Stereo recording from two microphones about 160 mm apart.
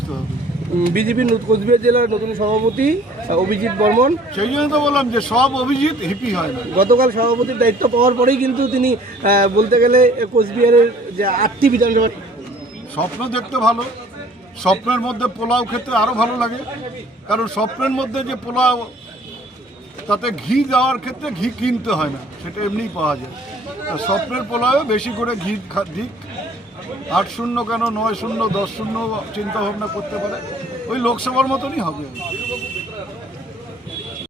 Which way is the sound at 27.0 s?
5° left (ahead or behind).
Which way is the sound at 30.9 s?
5° left (ahead or behind).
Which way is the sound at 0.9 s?
60° right (ahead or behind).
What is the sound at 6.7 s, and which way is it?
Speech, 65° right (ahead or behind).